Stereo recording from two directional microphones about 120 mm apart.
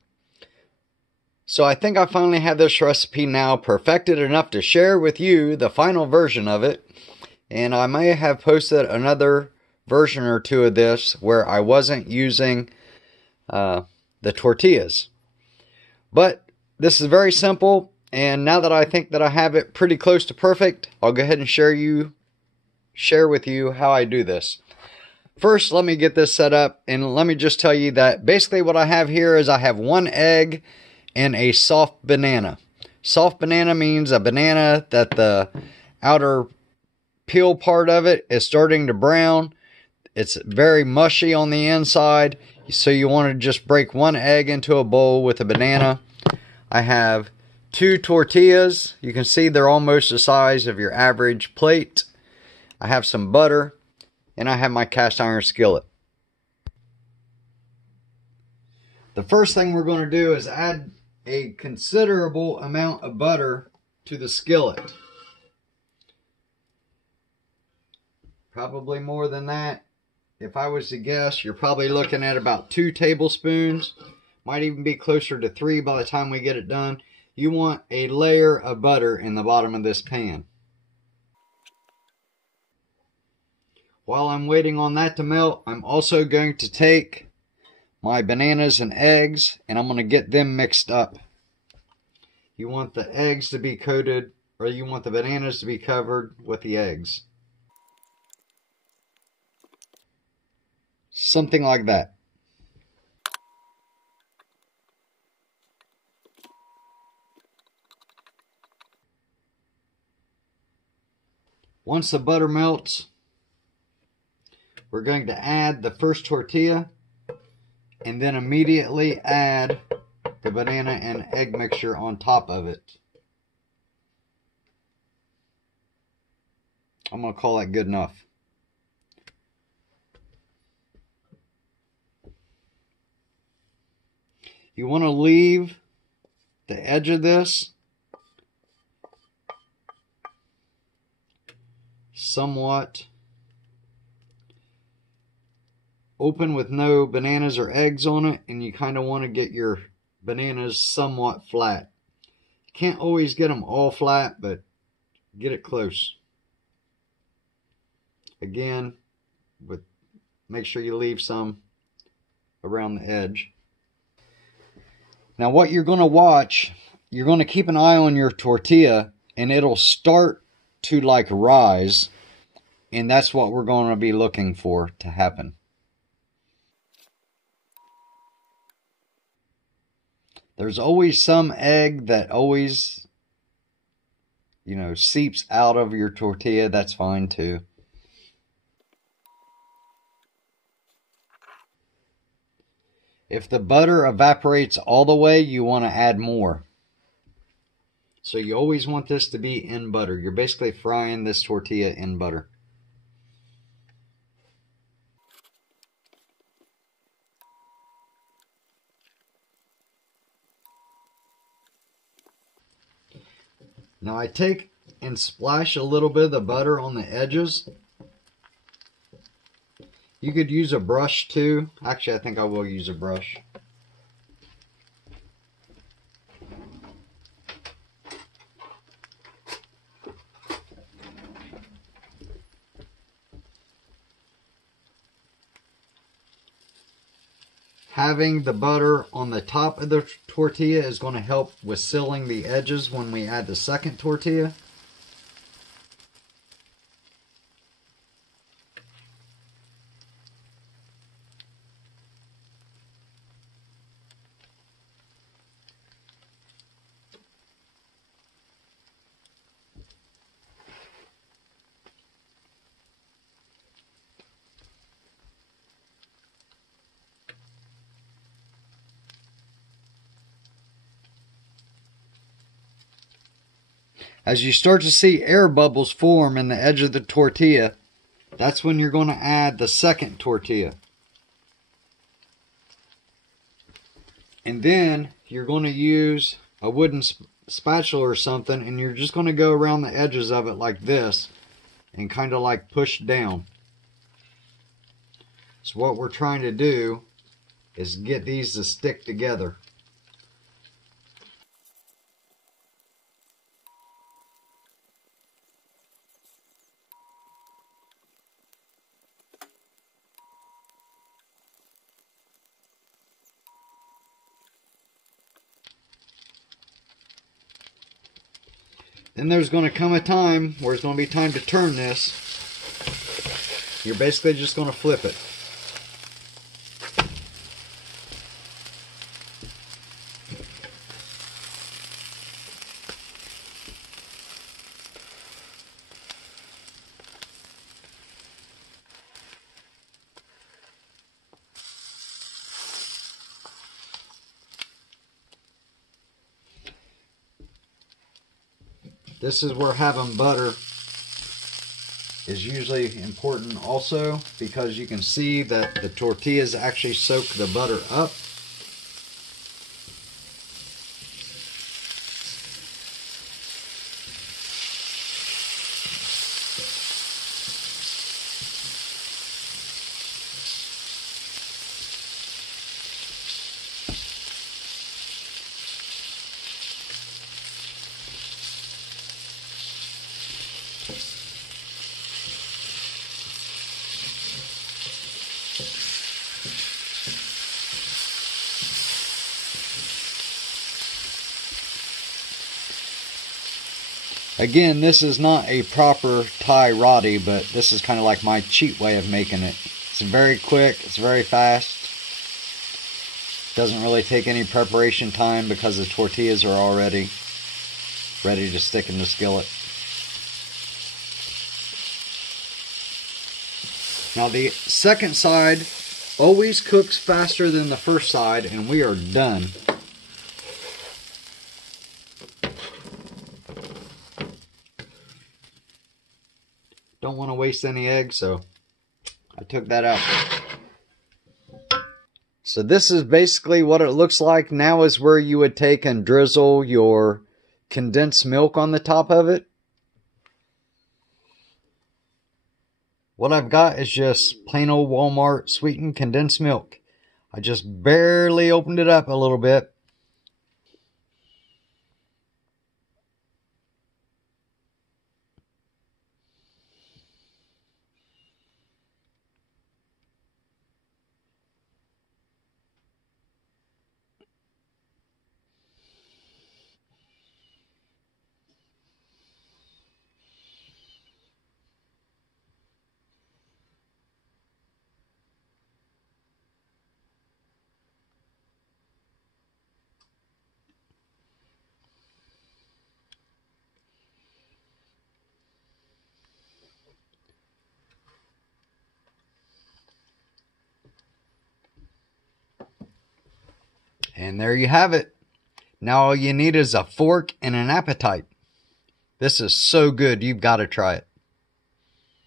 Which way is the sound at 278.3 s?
65° right (ahead or behind).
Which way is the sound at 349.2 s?
60° right (ahead or behind).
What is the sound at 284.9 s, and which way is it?
Speech, 65° right (ahead or behind).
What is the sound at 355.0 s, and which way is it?
Speech, 70° right (ahead or behind).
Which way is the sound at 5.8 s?
5° left (ahead or behind).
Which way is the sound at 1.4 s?
5° right (ahead or behind).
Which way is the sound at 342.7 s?
25° right (ahead or behind).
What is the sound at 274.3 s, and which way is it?
Speech, 90° right.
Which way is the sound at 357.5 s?
50° right (ahead or behind).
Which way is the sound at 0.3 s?
5° right (ahead or behind).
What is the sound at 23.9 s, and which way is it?
A man's voice, 10° right (ahead or behind).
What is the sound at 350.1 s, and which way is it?
Frying, 25° right (ahead or behind).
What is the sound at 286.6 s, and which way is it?
Speech, 60° right (ahead or behind).